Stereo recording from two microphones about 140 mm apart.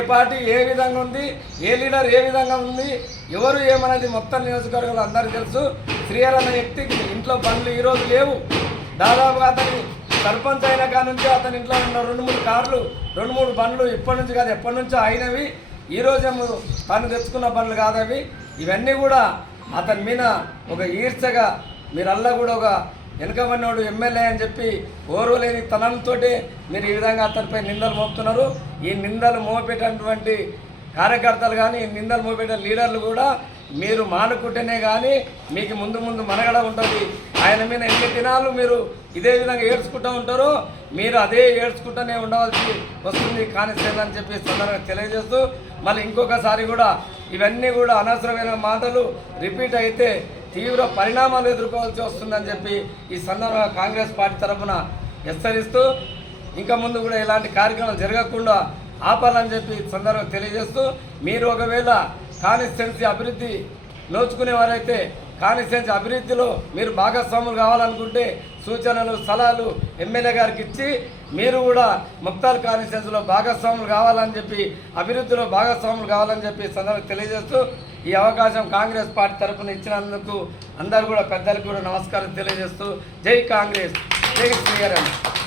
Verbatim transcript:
Party ఏ విధంగా ఉంది, ఏ leader ఏ విధంగా ఉంది, ఎవరు ఏమన్నది మొత్తం నియోజకవర్గంలో అందరికీ తెలుసు. శ్రీహరి అనే వ్యక్తికి ఇంట్లో పనులు ఈరోజు లేవు. దాదాపుగా అతని సర్పంచ్ అయిన కాడ నుంచి అతని ఇంట్లో ఉన్న రెండు మూడు కార్లు రెండు మూడు బండ్లు ఇప్పటి నుంచి కాదు ఎప్పటి నుంచో అయినవి. ఈరోజేమో తను తెచ్చుకున్న పనులు కాదవి. ఇవన్నీ కూడా అతని మీద ఒక ఈర్చగా మీరల్లా కూడా ఒక వెనుకబడినోడు ఎమ్మెల్యే అని చెప్పి ఓర్వలేని తనంతో మీరు ఈ విధంగా అతనిపై నిందలు మోపుతున్నారు. ఈ నిందలు మోపేటటువంటి కార్యకర్తలు కానీ నిందలు మోపేట లీడర్లు కూడా మీరు మానుకుంటేనే కానీ మీకు ముందు ముందు మనగడ ఉంటుంది. ఆయన మీద ఎన్ని దినాలు మీరు ఇదే విధంగా ఏడ్చుకుంటూ ఉంటారో మీరు అదే ఏడ్చుకుంటూనే ఉండవలసి వస్తుంది కానిస్టేబుల్ అని చెప్పి సందర్భంగా తెలియజేస్తూ మళ్ళీ ఇంకొకసారి కూడా ఇవన్నీ కూడా అనవసరమైన మాటలు రిపీట్ అయితే తీవ్ర పరిణామాలు ఎదుర్కోవాల్సి వస్తుందని చెప్పి ఈ సందర్భంగా కాంగ్రెస్ పార్టీ తరఫున హెచ్చరిస్తూ ఇంకా ముందు కూడా ఇలాంటి కార్యక్రమాలు జరగకుండా ఆపాలని చెప్పి సందర్భంగా తెలియజేస్తూ మీరు ఒకవేళ కాన్స్టిట్యున్సీ అభివృద్ధి నోచుకునేవారైతే కాన్స్టిట్యున్సీ అభివృద్ధిలో మీరు భాగస్వాములు కావాలనుకుంటే సూచనలు సలహాలు ఎమ్మెల్యే గారికి ఇచ్చి మీరు కూడా ముక్తాల్ కాన్స్టిట్యున్సీలో భాగస్వాములు కావాలని చెప్పి అభివృద్ధిలో భాగస్వాములు కావాలని చెప్పి సందర్భంగా తెలియజేస్తూ ఈ అవకాశం కాంగ్రెస్ పార్టీ తరఫున ఇచ్చినందుకు అందరూ కూడా పెద్దలకు కూడా నమస్కారం తెలియజేస్తూ జై కాంగ్రెస్, జై శ్రీహరి.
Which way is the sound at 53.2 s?
10° left (ahead or behind).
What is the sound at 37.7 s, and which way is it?
A man's voice, 10° left (ahead or behind).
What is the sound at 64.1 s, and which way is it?
A man's voice, 15° left (ahead or behind).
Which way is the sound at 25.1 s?
10° left (ahead or behind).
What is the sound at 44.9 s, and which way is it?
A man's voice, 15° left (ahead or behind).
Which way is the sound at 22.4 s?
5° left (ahead or behind).